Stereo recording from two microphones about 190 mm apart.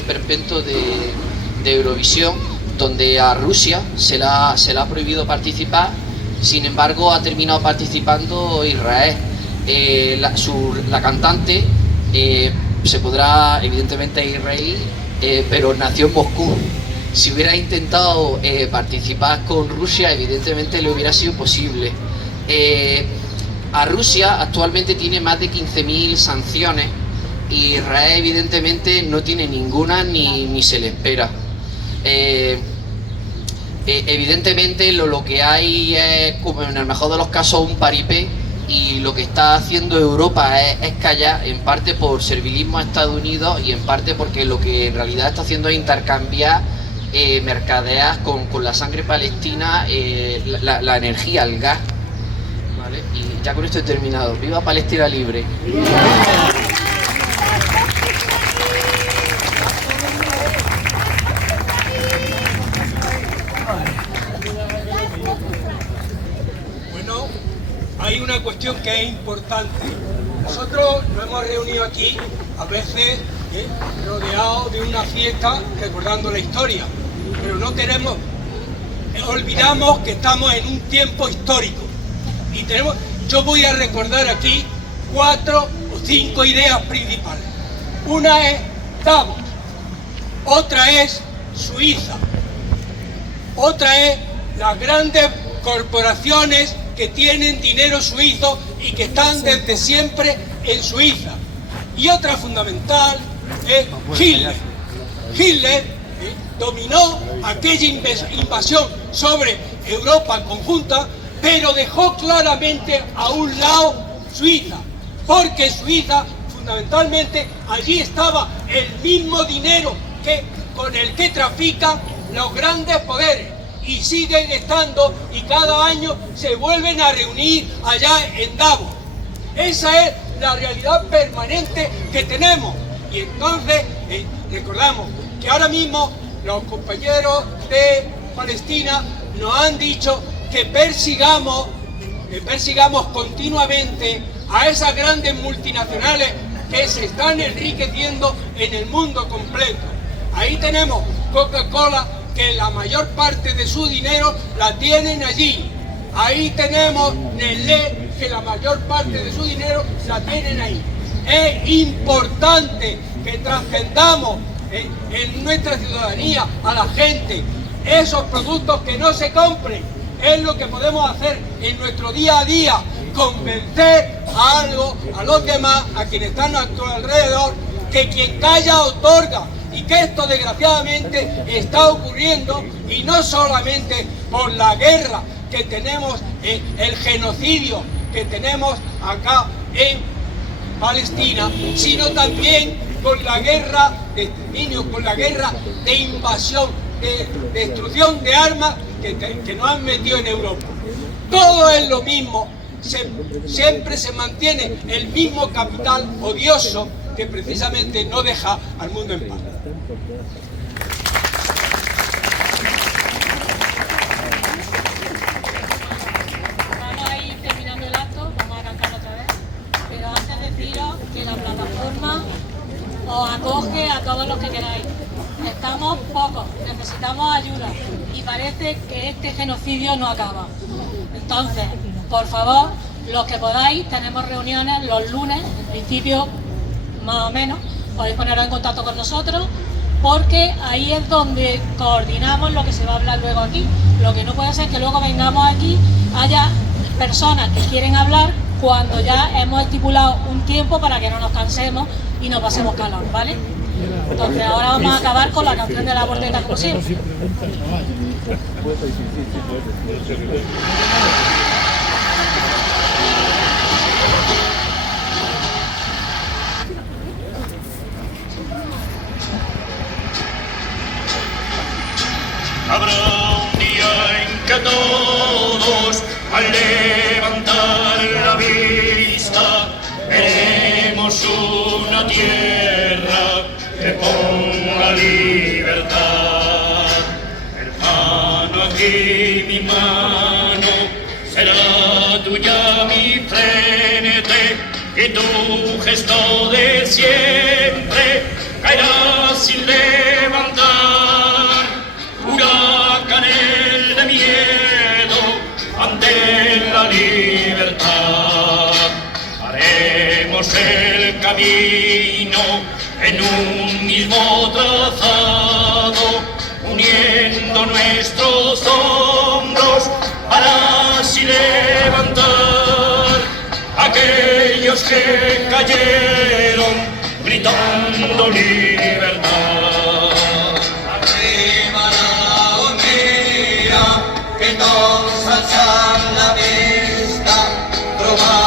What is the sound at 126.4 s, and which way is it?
A man's voice, 20° left (ahead or behind).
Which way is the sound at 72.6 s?
15° left (ahead or behind).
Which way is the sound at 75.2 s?
20° left (ahead or behind).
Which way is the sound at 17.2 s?
20° left (ahead or behind).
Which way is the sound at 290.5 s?
70° left (ahead or behind).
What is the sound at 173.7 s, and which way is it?
A man's voice, 20° left (ahead or behind).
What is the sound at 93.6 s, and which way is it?
A man's voice, 20° left (ahead or behind).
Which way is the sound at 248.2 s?
25° left (ahead or behind).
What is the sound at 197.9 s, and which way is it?
Speech, 20° left (ahead or behind).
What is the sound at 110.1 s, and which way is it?
A man's voice, 20° left (ahead or behind).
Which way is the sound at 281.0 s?
25° left (ahead or behind).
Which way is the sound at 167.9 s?
25° left (ahead or behind).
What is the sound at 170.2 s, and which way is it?
A man's voice, 20° left (ahead or behind).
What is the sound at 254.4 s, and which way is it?
Speech, 25° left (ahead or behind).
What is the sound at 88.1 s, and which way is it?
A man's voice, 20° left (ahead or behind).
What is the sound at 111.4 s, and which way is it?
A man's voice, 20° left (ahead or behind).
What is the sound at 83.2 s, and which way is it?
A man's voice, 20° left (ahead or behind).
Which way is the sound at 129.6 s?
20° left (ahead or behind).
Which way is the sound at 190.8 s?
20° left (ahead or behind).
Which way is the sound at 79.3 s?
20° left (ahead or behind).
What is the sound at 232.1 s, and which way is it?
A woman's voice, 20° left (ahead or behind).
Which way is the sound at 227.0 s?
20° left (ahead or behind).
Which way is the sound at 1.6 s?
25° left (ahead or behind).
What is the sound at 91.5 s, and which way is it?
A man's voice, 20° left (ahead or behind).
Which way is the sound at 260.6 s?
25° left (ahead or behind).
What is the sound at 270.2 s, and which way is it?
Vehicle, 10° left (ahead or behind).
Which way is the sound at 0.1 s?
20° left (ahead or behind).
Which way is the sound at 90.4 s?
20° left (ahead or behind).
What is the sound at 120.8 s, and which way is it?
A man's voice, 20° left (ahead or behind).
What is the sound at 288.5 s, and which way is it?
Chant, 70° left (ahead or behind).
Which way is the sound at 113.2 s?
20° left (ahead or behind).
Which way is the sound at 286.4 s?
60° left (ahead or behind).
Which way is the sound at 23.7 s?
25° left (ahead or behind).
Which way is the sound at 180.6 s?
20° left (ahead or behind).